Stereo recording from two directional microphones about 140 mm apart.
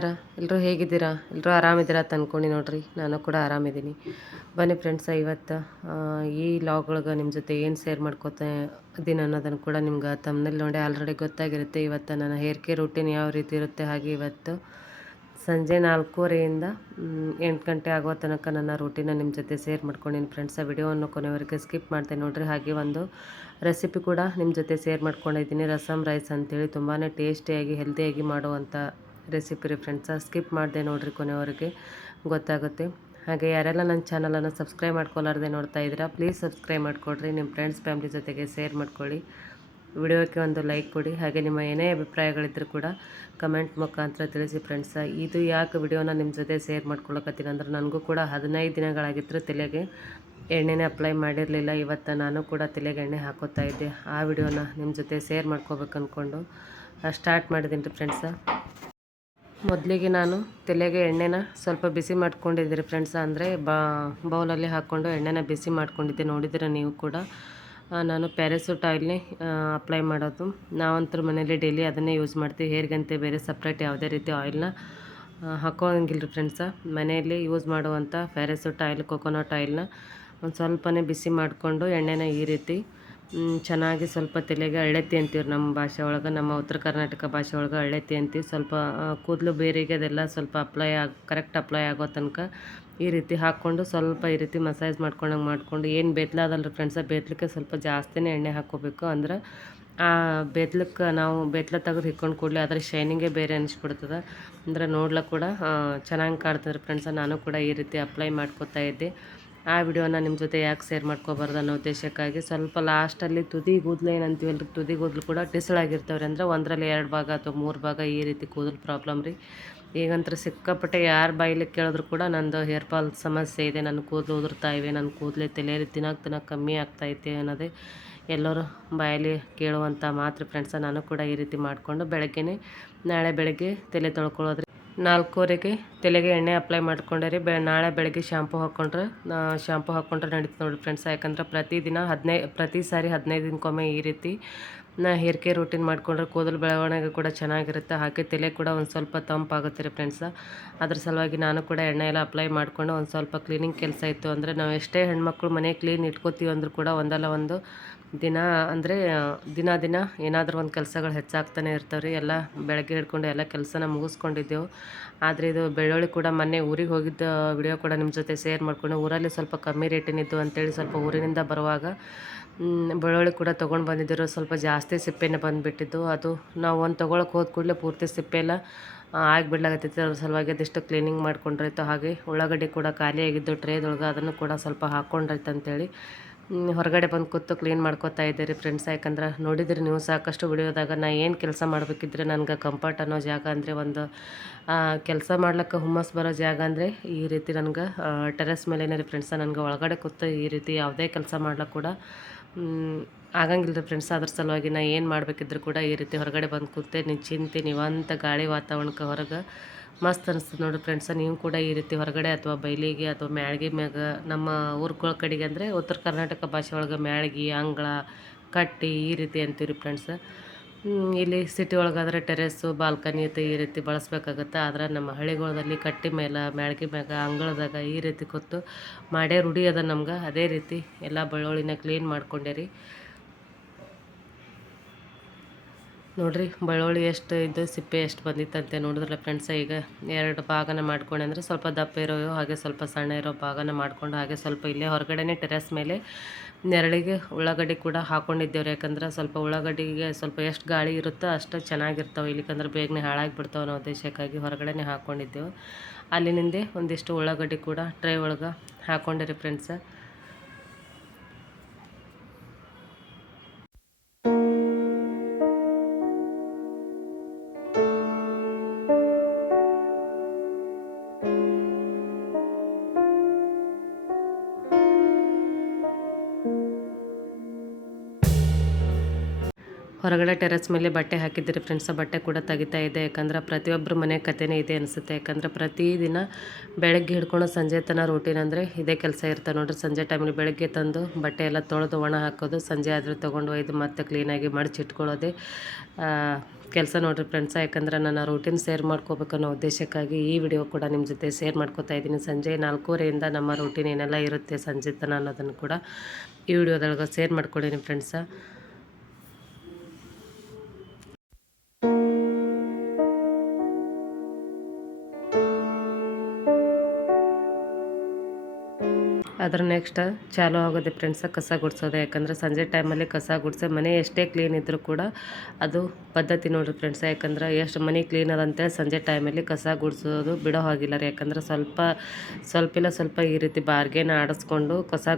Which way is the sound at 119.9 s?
5° left (ahead or behind).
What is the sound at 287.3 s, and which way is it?
Speech, 5° left (ahead or behind).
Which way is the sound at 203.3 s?
5° left (ahead or behind).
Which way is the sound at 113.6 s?
20° left (ahead or behind).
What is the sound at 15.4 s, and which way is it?
A woman's voice, 20° right (ahead or behind).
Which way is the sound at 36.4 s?
15° right (ahead or behind).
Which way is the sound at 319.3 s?
5° left (ahead or behind).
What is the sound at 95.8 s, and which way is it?
Speech, 10° left (ahead or behind).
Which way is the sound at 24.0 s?
Centre (ahead or behind).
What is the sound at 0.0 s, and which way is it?
Speech, centre (ahead or behind).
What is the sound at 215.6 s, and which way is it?
Speech, 5° left (ahead or behind).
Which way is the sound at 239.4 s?
5° left (ahead or behind).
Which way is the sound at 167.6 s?
15° left (ahead or behind).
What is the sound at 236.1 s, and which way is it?
Speech, 10° left (ahead or behind).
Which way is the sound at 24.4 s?
20° right (ahead or behind).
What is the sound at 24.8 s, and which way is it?
Speech, centre (ahead or behind).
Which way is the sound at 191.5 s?
5° left (ahead or behind).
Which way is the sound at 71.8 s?
5° left (ahead or behind).